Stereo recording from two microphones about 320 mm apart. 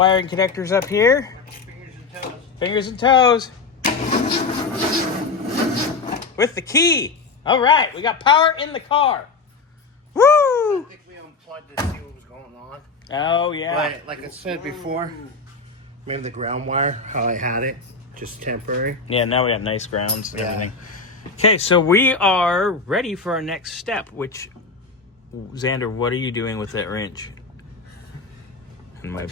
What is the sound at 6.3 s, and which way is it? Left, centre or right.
A man's voice, centre.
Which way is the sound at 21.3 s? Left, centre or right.
Centre.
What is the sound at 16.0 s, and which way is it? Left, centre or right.
Speech, centre.